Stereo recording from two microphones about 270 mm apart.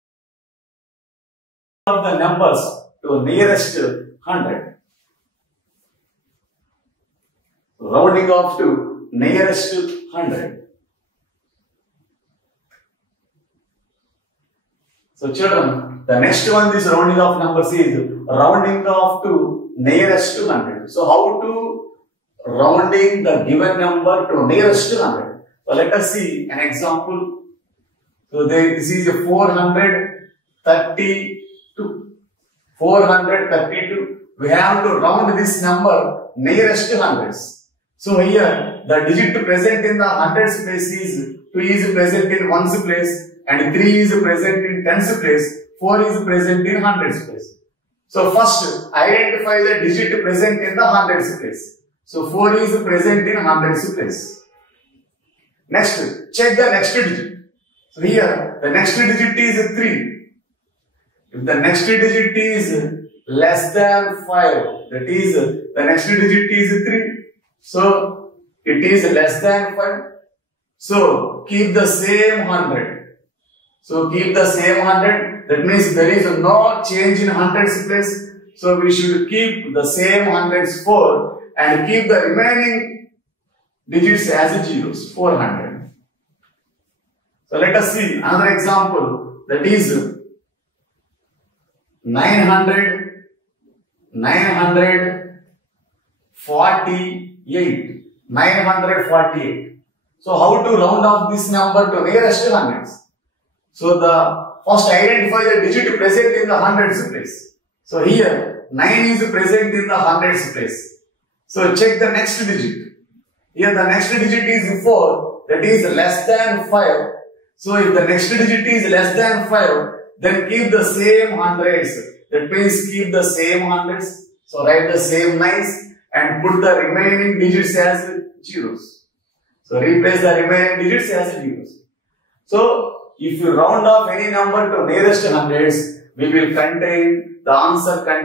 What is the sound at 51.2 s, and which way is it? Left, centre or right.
A man's voice, centre.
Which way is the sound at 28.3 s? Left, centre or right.
Centre.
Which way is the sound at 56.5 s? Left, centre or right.
Centre.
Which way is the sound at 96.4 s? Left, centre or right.
Centre.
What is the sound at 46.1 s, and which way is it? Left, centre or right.
A man's voice, centre.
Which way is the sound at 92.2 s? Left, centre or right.
Centre.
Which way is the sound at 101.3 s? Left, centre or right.
Centre.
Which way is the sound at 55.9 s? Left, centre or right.
Centre.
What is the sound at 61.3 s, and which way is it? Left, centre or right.
A man's voice, centre.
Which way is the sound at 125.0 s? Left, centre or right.
Centre.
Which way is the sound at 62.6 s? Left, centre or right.
Centre.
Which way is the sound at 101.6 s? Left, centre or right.
Centre.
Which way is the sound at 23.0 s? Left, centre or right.
Centre.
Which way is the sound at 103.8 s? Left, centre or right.
Centre.